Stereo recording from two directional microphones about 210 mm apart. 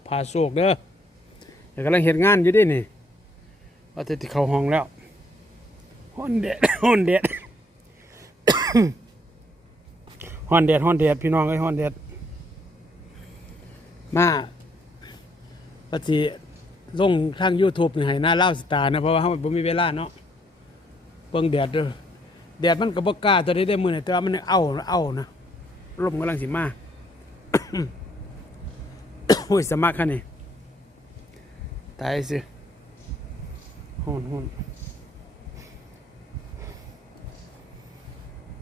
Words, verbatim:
พาโศกเด้อเดี๋ยวกำลังเห็นงานอยู่ดินี่ว่าจะเข้าห้องแล้วฮ้อนแดดฮ้อนแดดฮ้อนแดดฮ้อนแดดพี่น้องเอ้ยฮ้อนแดดมาปฏิลงทาง YouTube นี่ให้หน้าเล่าสตาร์นะเพราะว่าเฮาบ่มีเวลาเนาะเบิ่งแดดเด้อแดดมันก็บ่กล้าตัวนี้ได้มื้อนี่แต่ว่ามันเอาเอานะลมกำลังสิมา โอ้ยสมัครคั่นนี่ตายสิฮ้อนๆ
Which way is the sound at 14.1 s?
15° left (ahead or behind).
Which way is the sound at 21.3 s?
25° left (ahead or behind).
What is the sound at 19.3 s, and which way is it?
Speech, 30° left (ahead or behind).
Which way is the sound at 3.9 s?
Centre (ahead or behind).